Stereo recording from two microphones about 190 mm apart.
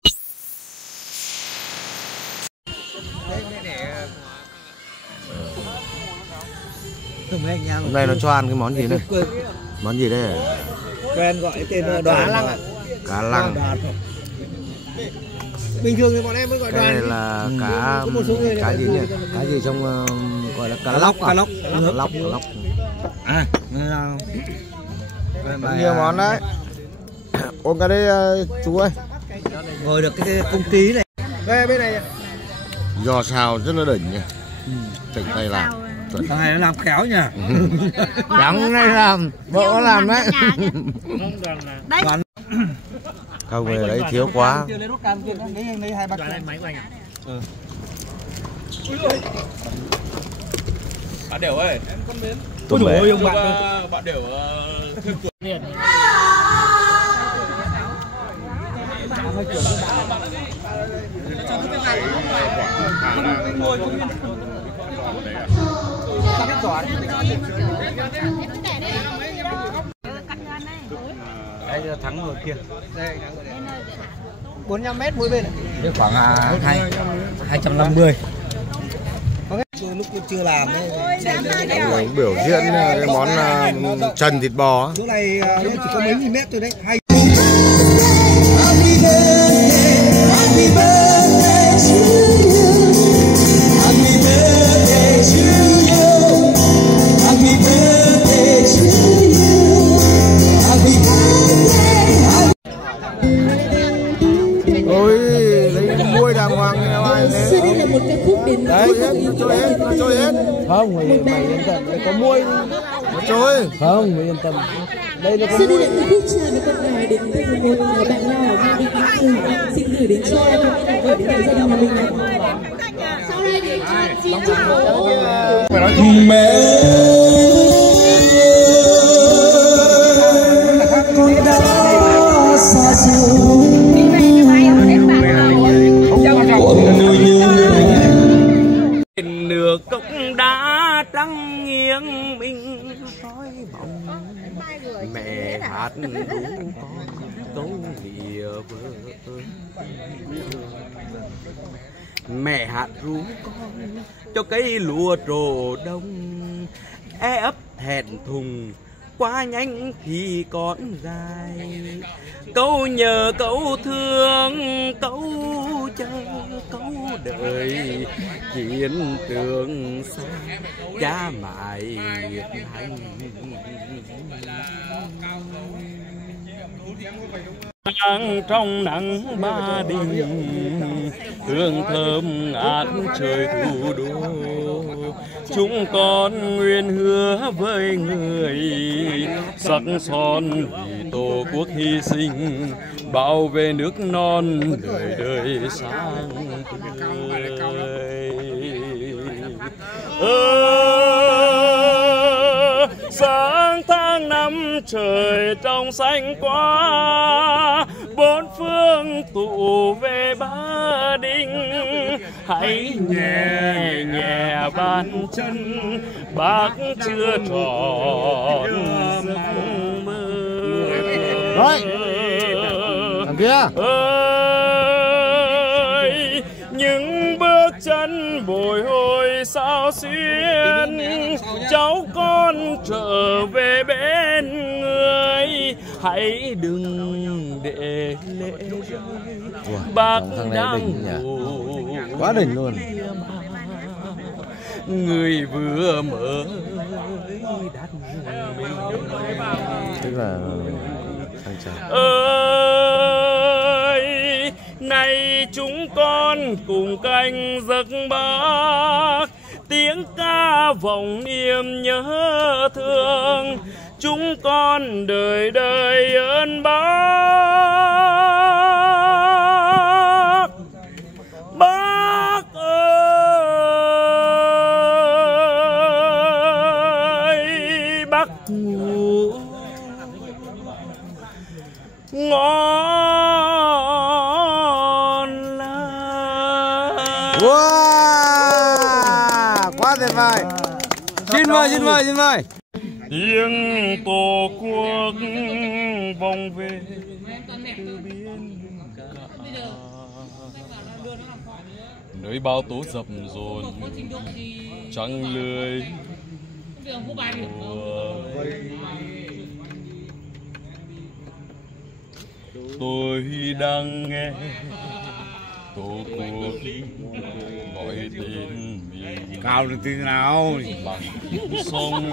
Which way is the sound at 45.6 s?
35° right (ahead or behind).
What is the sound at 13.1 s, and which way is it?
Speech, 5° left (ahead or behind).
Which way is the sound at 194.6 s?
65° left (ahead or behind).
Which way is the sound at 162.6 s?
10° right (ahead or behind).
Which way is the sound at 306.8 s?
30° right (ahead or behind).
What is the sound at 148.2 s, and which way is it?
Speech, 15° right (ahead or behind).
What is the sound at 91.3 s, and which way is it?
Music, 35° left (ahead or behind).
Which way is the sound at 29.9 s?
65° right (ahead or behind).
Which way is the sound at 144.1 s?
40° right (ahead or behind).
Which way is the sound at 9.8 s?
15° right (ahead or behind).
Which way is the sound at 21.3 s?
65° right (ahead or behind).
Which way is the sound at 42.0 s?
60° right (ahead or behind).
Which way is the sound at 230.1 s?
Centre (ahead or behind).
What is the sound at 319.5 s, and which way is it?
Speech, 60° right (ahead or behind).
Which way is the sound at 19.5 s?
20° right (ahead or behind).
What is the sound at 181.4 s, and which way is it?
Speech, 5° right (ahead or behind).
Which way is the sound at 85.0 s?
55° right (ahead or behind).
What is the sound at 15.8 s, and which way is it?
Speech, 40° left (ahead or behind).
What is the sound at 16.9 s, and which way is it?
Mantra, 10° right (ahead or behind).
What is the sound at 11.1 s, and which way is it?
Speech, 50° right (ahead or behind).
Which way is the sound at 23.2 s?
60° right (ahead or behind).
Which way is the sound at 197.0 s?
50° left (ahead or behind).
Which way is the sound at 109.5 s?
10° left (ahead or behind).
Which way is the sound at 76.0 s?
60° right (ahead or behind).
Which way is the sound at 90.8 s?
15° left (ahead or behind).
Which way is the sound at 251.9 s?
Centre (ahead or behind).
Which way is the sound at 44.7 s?
55° right (ahead or behind).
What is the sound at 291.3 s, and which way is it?
Speech, 10° left (ahead or behind).